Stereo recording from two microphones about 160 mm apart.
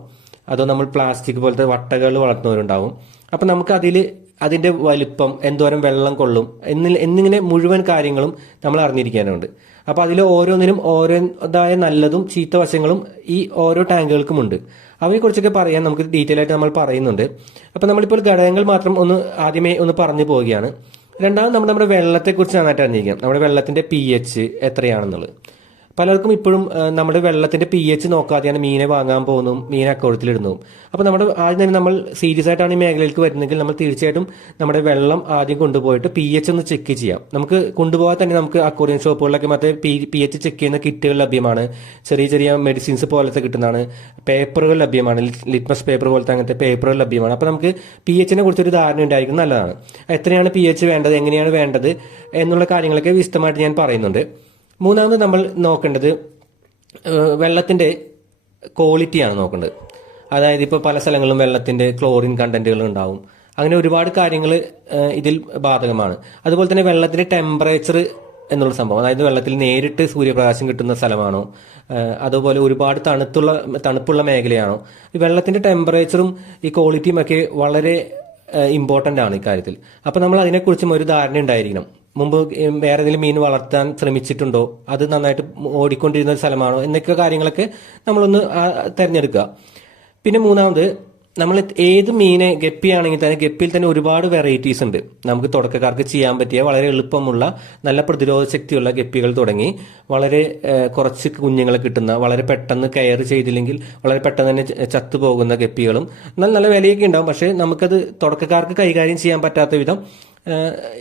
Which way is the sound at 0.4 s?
45° right (ahead or behind).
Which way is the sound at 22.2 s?
50° right (ahead or behind).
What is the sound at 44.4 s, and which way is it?
Speech, 55° right (ahead or behind).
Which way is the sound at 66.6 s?
45° right (ahead or behind).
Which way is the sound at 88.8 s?
50° right (ahead or behind).